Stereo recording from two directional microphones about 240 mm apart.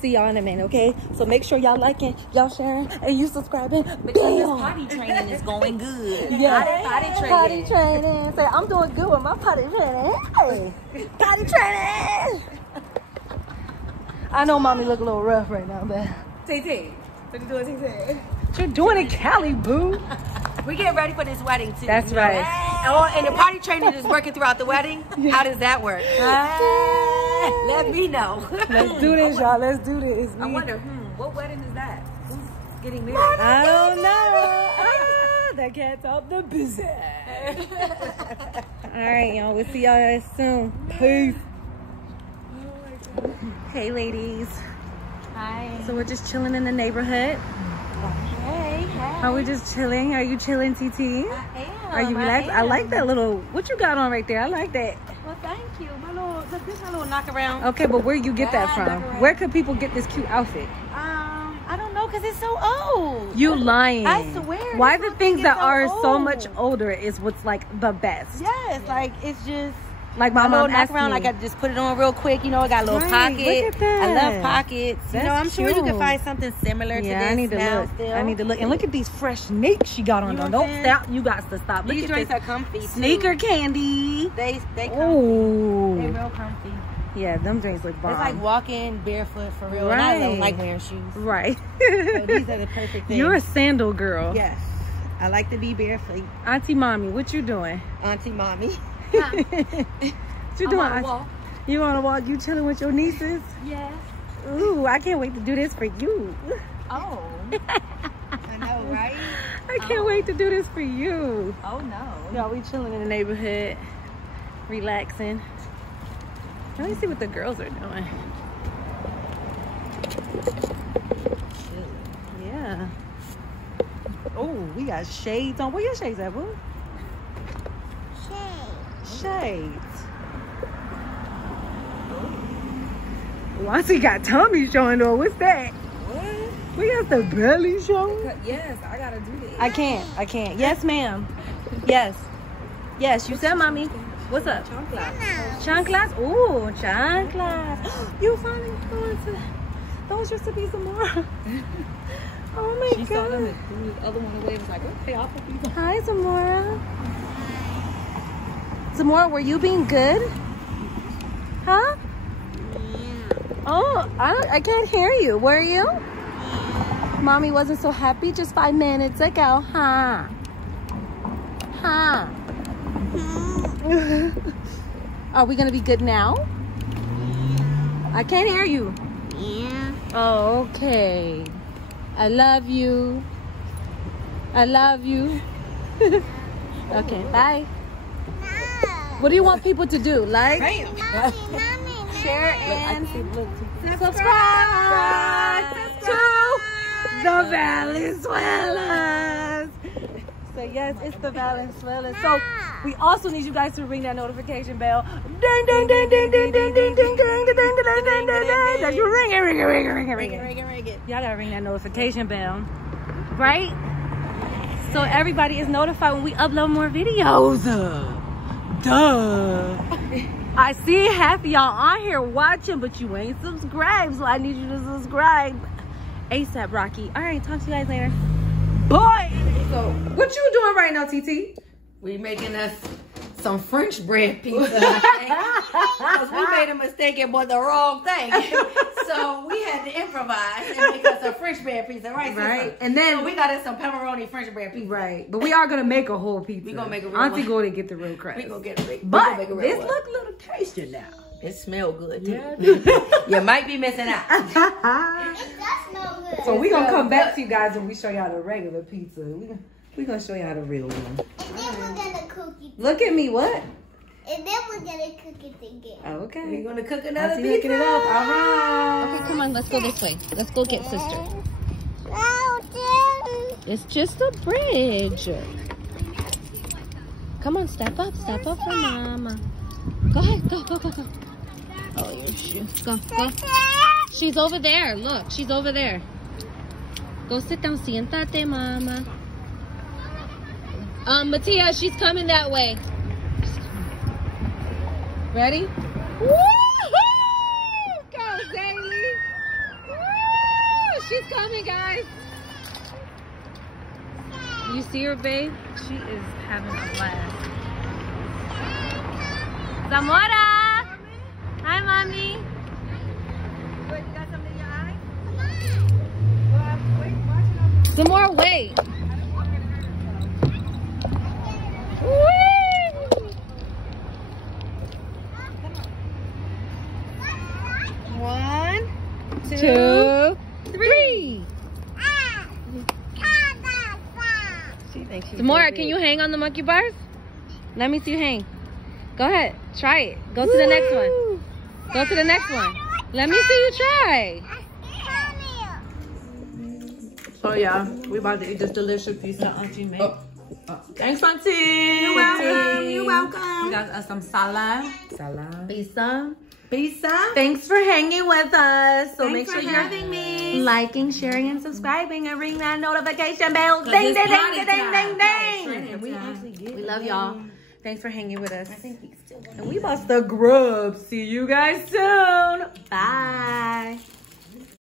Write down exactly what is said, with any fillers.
See y'all in a minute, okay? So make sure y'all liking, y'all sharing, and you subscribing. Because this potty training is going good. Yeah. Potty, potty training. Potty training. Say, I'm doing good with my potty training. Hey, potty training. I know mommy look a little rough right now, but. Tay Tay. What you doing, Tay Tay? What you doing in Cali, boo? We getting ready for this wedding too. That's right. Hey. Oh, and the potty training is working throughout the wedding. How does that work? Hey. Let me know. Let's do this, y'all. Let's do this. I wonder, hmm, what wedding is that? Who's getting married? I don't know. Ah, that cat's off the business. All right, y'all. We'll see y'all soon. Peace. Oh my God. Hey, ladies. Hi. So we're just chilling in the neighborhood. Hey, hey. Are we just chilling? Are you chilling, T T? I am. Are you relaxed? I, I like that little, what you got on right there? I like that. Well, thank you. My little, look, this is my little knock around. Okay, but where you get that from? Where could people get this cute outfit? Um, I don't know, because it's so old. You lying. I swear. Why the things that so are old. so much older is what's like the best? Yes, yeah. Like it's just. Like my, my mom asked around, me. Like I just put it on real quick. You know, I got a little right, pocket. Look at that. I love pockets. That's you know, I'm cute. sure you can find something similar yeah, to this I need to now look. Still. I need to look. And look at these fresh sneaks she got on. You know Don't stop. You got to stop. Look these joints are comfy. Sneaker too. candy. They they comfy. Ooh. They real comfy. Yeah, them drinks look bomb. It's like walking barefoot for real. Right. And I don't like wearing shoes. Right. So these are the perfect things. You're a sandal girl. Yes. I like to be barefoot. Auntie Mommy, what you doing? Auntie Mommy. What you doing? On walk. You on a walk? You chilling with your nieces? Yes. Ooh, I can't wait to do this for you. Oh. I know, right? I can't oh. wait to do this for you. Oh no. Y'all, we chilling in the neighborhood, relaxing. Let me see what the girls are doing. Yeah. Oh, we got shades on. Where your shades at, boo? Shades. Once he got tummy showing though. What's that? What? We got the belly showing? Yes, I gotta do this. I can't. I can't. Yes, ma'am. Yes. Yes, you said, mommy. What's up? Chanclas. Chanclas? Ooh, chanclas. You finally going to. Those used to be some more. Oh my she God. She saw them and threw the other one away. It was like, okay, I'll put these on. Hi, Zamora. Zamora, were you being good? Huh? Yeah. Oh, I, I can't hear you. Were you? Yeah. Mommy wasn't so happy just five minutes ago, huh? Huh? Are we going to be good now? Yeah. I can't hear you. Yeah. Oh, okay. I love you. I love you. Okay, bye. What do you want people to do? Like, mommy, mommy, share, and look, subscribe, subscribe, subscribe to the Valenzuelas. So yes, it's the Valenzuela. So we also need you guys to ring that notification bell. Ding ding ding ding ding ding ding ding ding ding ding ding ding ding. You ring it, ring it, ring it, ring it, ring it, ring it, ring it. Y'all gotta ring that notification bell, right? So everybody is notified when we upload more videos. Duh. I see half of y'all on here watching, but you ain't subscribed, so I need you to subscribe ASAP, Rocky. All right, talk to you guys later. Boy. So what you doing right now, T T? We making us some French bread pizza, because we made a mistake and bought the wrong thing. So we had to improvise and make us a French bread pizza, right? Right. So, and then so we got us some pepperoni French bread pizza. Right. But we are gonna make a whole pizza. We gonna make a real Auntie going to get the real crust. We gonna get a big. But make a real this one. Look a little tasty now. It smell good too. Yeah. You might be missing out. It does smell good. So we gonna come back to you guys when we show y'all the regular pizza. We gonna we gonna show y'all the real one. And then we're gonna cook it. Look at me, what? And then we're gonna cook it again. Oh, okay. We're gonna cook another Auntie pizza. It up. All right. Okay, come on, let's go this way. Let's go get sister. It's just a bridge. Come on, step up, step up for mama. Go ahead, go, go, go, go. Oh, your shoe. Go, go. She's over there. Look, she's over there. Go sit down. Siéntate, mama. Um, Mattia, she's coming that way. Ready? Woo-hoo! Go, Zaylee. Woo! She's coming, guys. You see her, babe? She is having a blast. Zamora! Hi, Mommy. Good, you got something in your eye? Well, wait, watch it up. Some more, wait. One, two, two three. She thinks she's Zamora, so can you hang on the monkey bars? Let me see you hang. Go ahead, try it. Go to the next one. Go to the next one. Let me see you try. So yeah, we about to eat this delicious pizza Auntie made. Oh. Oh. Thanks, Auntie. You're welcome. You're welcome. We got us some salad. Salad. Pizza. Pizza. Thanks for hanging with us. So Thanks make sure you're having me. liking, sharing, and subscribing, and ring that notification bell. Ding, ding, ding, ding, ding, ding, ding. And we actually get We love y'all. Thanks for hanging with us. I think we still and we bust the grub. See you guys soon. Bye.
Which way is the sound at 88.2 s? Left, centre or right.
Centre.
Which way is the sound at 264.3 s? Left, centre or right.
Centre.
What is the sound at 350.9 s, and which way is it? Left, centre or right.
Speech, left.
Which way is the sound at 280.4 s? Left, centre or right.
Centre.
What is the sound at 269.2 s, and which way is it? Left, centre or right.
Speech, centre.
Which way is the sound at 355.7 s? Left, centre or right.
Centre.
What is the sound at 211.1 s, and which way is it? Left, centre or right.
A woman's voice, centre.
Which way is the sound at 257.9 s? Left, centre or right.
Centre.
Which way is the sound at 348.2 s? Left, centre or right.
Centre.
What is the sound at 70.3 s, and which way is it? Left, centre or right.
Speech, centre.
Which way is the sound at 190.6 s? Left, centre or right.
Left.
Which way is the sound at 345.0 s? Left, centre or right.
Centre.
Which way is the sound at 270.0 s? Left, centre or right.
Centre.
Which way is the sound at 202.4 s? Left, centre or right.
Centre.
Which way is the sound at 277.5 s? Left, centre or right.
Centre.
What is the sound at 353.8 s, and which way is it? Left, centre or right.
A woman's voice, centre.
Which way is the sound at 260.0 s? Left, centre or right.
Centre.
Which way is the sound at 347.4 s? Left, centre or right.
Centre.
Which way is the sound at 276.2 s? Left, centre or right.
Centre.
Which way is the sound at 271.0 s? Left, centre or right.
Centre.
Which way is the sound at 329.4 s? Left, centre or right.
Centre.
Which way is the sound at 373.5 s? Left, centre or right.
Centre.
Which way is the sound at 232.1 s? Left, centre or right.
Centre.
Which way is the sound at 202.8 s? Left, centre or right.
Centre.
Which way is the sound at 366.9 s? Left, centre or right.
Centre.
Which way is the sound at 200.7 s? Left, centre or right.
Centre.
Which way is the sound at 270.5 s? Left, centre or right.
Centre.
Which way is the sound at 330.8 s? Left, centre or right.
Centre.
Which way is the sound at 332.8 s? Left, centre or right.
Centre.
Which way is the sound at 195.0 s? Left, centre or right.
Centre.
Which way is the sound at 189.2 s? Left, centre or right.
Left.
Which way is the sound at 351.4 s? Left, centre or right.
Centre.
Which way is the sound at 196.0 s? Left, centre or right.
Centre.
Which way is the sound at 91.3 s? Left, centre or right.
Centre.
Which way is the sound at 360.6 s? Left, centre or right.
Centre.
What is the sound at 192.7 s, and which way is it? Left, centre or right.
A woman's voice, centre.